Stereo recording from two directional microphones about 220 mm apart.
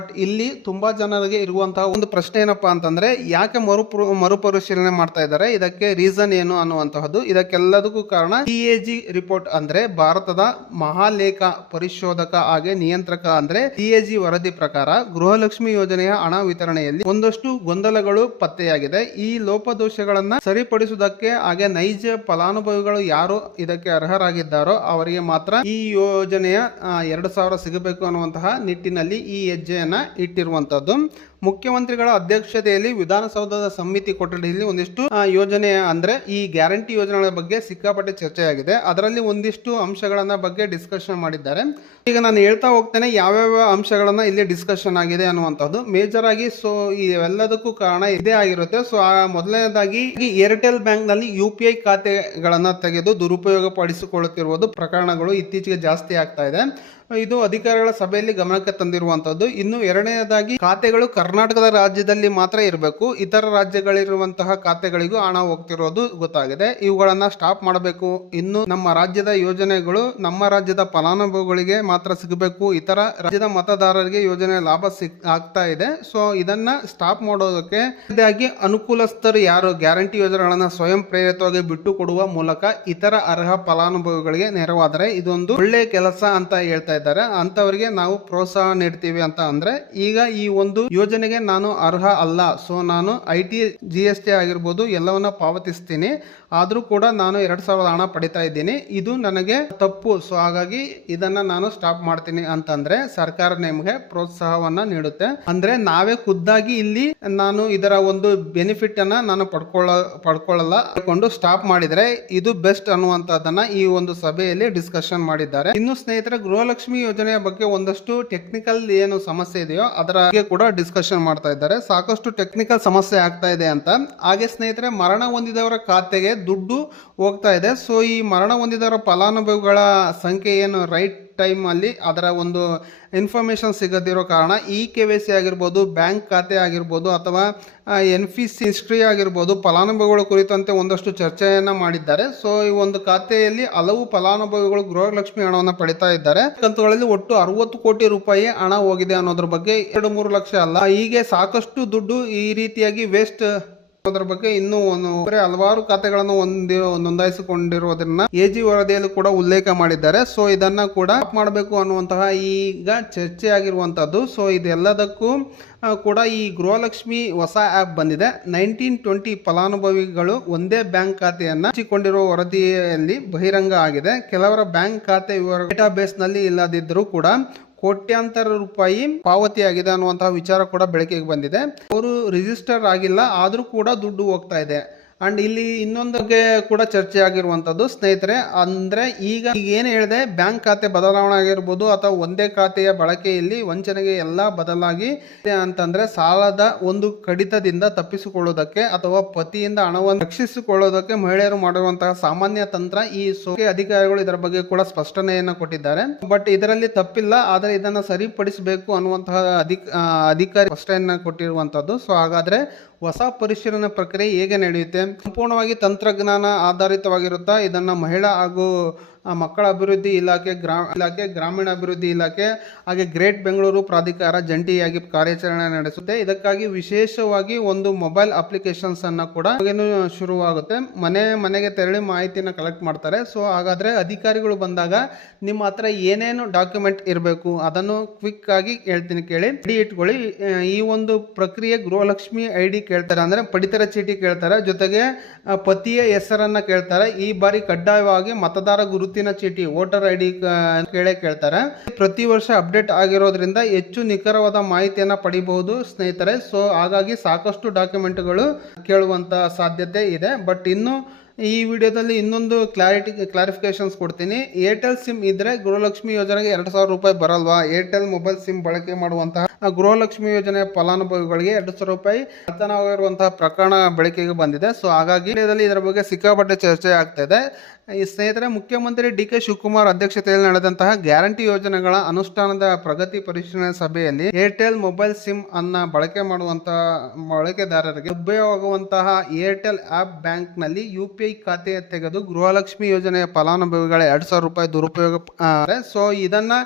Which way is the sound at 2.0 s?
40° left (ahead or behind).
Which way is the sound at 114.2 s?
40° left (ahead or behind).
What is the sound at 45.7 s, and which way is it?
A man's voice, 35° left (ahead or behind).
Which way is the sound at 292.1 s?
45° left (ahead or behind).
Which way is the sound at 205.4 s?
35° left (ahead or behind).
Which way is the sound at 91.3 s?
40° left (ahead or behind).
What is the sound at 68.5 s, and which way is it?
A man's voice, 45° left (ahead or behind).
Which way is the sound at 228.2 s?
40° left (ahead or behind).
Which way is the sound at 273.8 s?
50° left (ahead or behind).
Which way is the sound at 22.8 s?
40° left (ahead or behind).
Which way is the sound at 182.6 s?
40° left (ahead or behind).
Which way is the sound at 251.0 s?
35° left (ahead or behind).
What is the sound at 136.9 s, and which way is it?
Speech, 40° left (ahead or behind).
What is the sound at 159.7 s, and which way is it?
A man's voice, 35° left (ahead or behind).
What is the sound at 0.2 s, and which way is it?
A man's voice, 25° left (ahead or behind).